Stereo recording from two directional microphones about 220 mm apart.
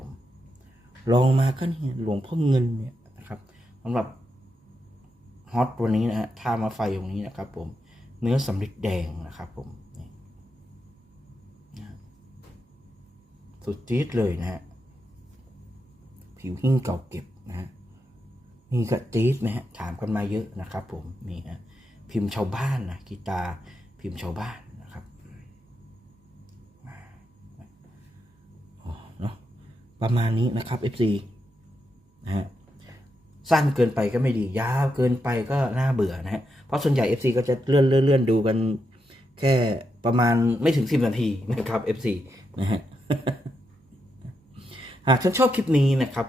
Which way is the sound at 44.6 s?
25° right (ahead or behind).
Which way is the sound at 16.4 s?
10° right (ahead or behind).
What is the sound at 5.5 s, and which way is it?
Speech, 5° right (ahead or behind).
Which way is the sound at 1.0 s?
20° right (ahead or behind).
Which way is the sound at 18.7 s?
10° right (ahead or behind).